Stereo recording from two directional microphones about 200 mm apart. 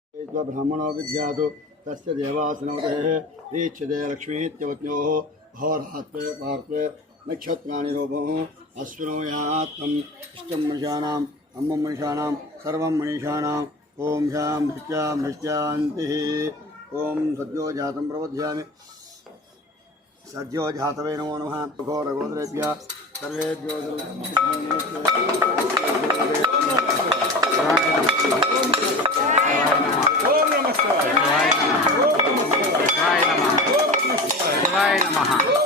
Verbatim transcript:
ब्राह्मणो विद्यातो तस्य देवासनवतेः रीच्छते लक्ष्मीत्यवत्योः होरात्रे पार्श्वे नक्षत्राणि रूपम् अश्विनोयात्तम् इष्टं मनुष्याणाम् अम्मं मनुष्याणां सर्वं मनीषाणाम् ओम शां भृत्यां भृत्यान्तिः ओम सद्यो जातं प्रबध्यामि सद्यो जातवे नमो नमः घोरगोत्रेभ्यः सर्वेभ्यो ओम नमः शिवाय नमः शिवाय नमः शिवाय नमः।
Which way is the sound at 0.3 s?
40° right (ahead or behind).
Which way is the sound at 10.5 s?
20° right (ahead or behind).